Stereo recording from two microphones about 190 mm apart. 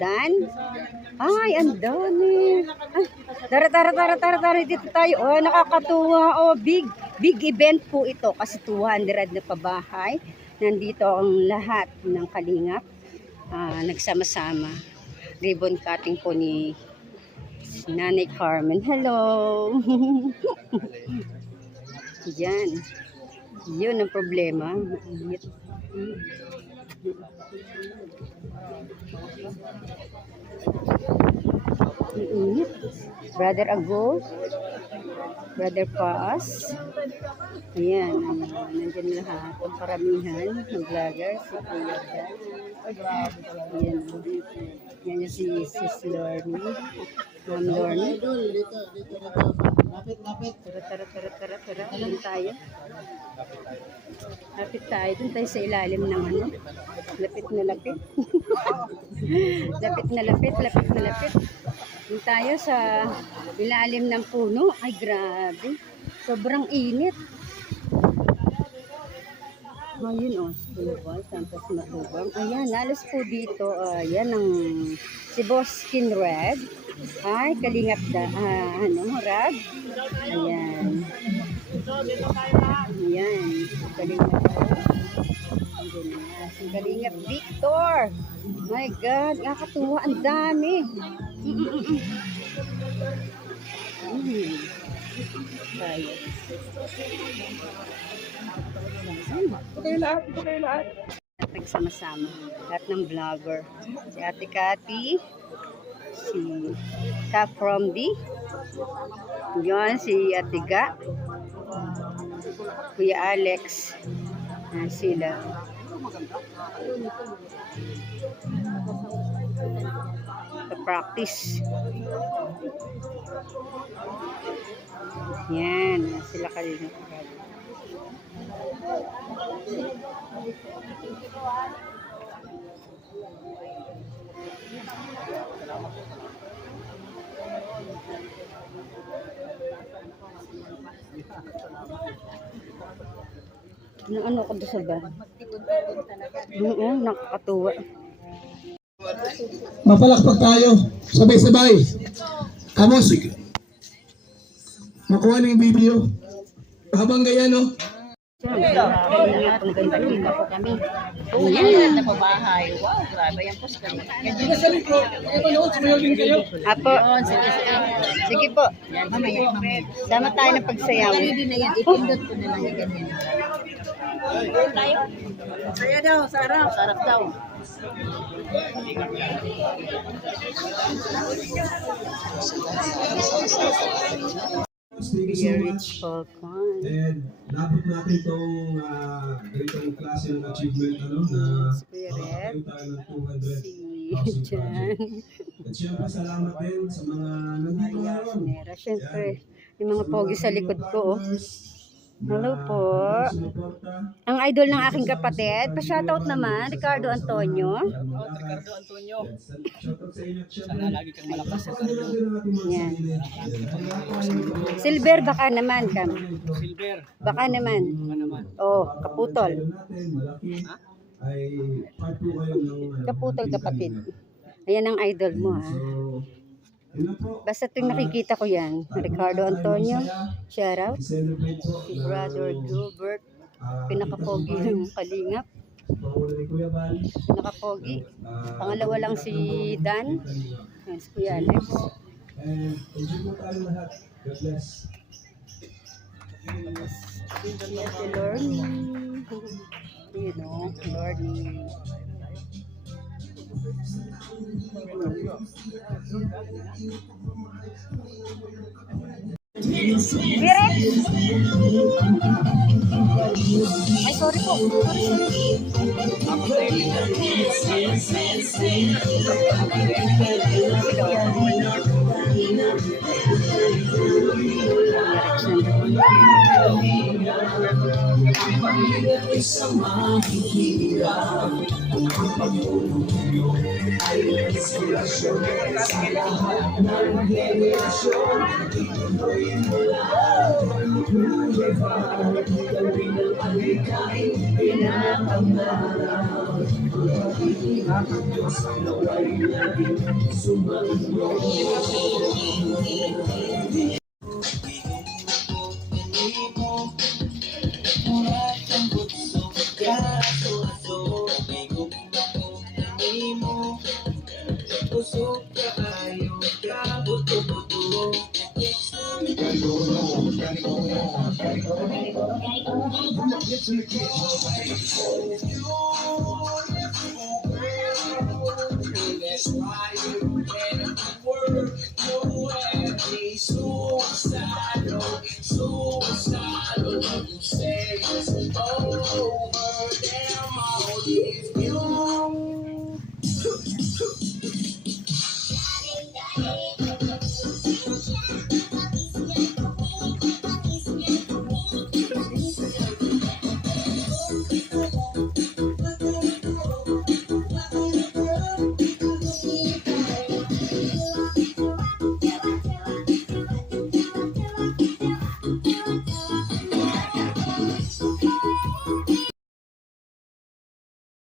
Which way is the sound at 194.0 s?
5° right (ahead or behind).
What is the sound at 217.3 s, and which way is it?
Speech, 10° right (ahead or behind).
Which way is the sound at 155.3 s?
10° left (ahead or behind).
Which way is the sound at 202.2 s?
10° right (ahead or behind).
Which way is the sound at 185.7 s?
Centre (ahead or behind).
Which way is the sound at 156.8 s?
30° left (ahead or behind).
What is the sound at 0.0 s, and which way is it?
Speech, centre (ahead or behind).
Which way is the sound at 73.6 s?
25° right (ahead or behind).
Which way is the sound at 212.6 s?
15° right (ahead or behind).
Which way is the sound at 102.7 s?
10° right (ahead or behind).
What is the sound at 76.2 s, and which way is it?
Speech, 15° right (ahead or behind).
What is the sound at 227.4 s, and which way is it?
A man's voice, 5° right (ahead or behind).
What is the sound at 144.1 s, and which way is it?
Speech, 35° right (ahead or behind).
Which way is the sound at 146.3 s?
Centre (ahead or behind).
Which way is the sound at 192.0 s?
5° right (ahead or behind).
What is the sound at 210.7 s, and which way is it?
A man's voice, 30° right (ahead or behind).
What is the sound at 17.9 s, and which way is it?
Speech, centre (ahead or behind).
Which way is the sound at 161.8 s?
65° right (ahead or behind).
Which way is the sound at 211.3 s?
10° right (ahead or behind).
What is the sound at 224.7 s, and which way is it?
Speech, 10° right (ahead or behind).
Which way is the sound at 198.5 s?
5° right (ahead or behind).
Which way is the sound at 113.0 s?
Centre (ahead or behind).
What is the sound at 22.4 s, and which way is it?
Speech, 10° right (ahead or behind).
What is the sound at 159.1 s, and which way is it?
Speech, 35° right (ahead or behind).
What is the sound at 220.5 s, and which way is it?
Speech, centre (ahead or behind).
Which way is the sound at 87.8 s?
10° right (ahead or behind).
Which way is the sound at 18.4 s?
15° right (ahead or behind).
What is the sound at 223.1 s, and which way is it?
Speech, 10° left (ahead or behind).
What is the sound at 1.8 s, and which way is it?
A woman's voice, 20° right (ahead or behind).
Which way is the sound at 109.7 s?
Centre (ahead or behind).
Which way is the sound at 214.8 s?
10° right (ahead or behind).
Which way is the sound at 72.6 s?
10° right (ahead or behind).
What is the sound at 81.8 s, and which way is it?
A man's voice, 25° right (ahead or behind).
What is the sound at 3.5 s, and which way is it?
A woman's voice, 10° right (ahead or behind).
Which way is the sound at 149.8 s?
30° left (ahead or behind).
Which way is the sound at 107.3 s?
5° left (ahead or behind).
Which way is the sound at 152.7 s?
Centre (ahead or behind).